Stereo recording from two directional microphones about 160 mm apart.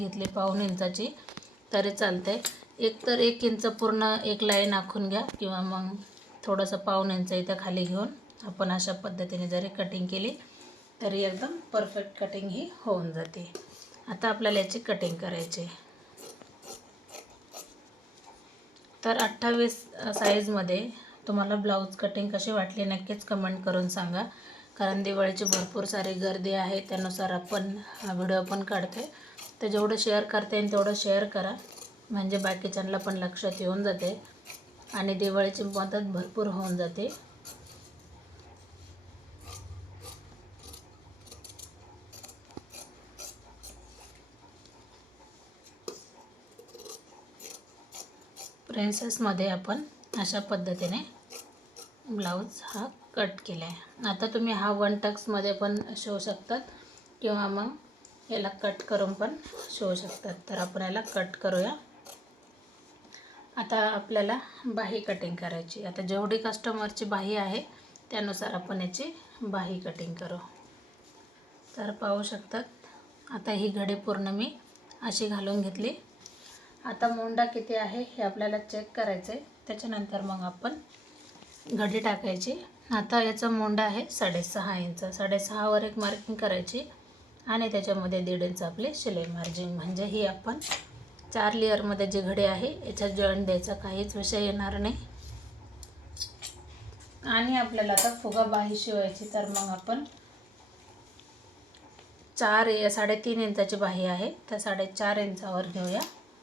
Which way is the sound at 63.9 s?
20° right (ahead or behind).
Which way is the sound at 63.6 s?
25° right (ahead or behind).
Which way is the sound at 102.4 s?
10° right (ahead or behind).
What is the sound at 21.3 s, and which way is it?
Speech, 20° right (ahead or behind).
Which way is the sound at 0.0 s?
15° right (ahead or behind).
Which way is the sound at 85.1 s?
15° right (ahead or behind).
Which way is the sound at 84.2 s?
15° right (ahead or behind).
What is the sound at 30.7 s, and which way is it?
Speech, 20° right (ahead or behind).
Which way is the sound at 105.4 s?
20° right (ahead or behind).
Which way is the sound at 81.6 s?
Centre (ahead or behind).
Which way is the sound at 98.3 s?
35° right (ahead or behind).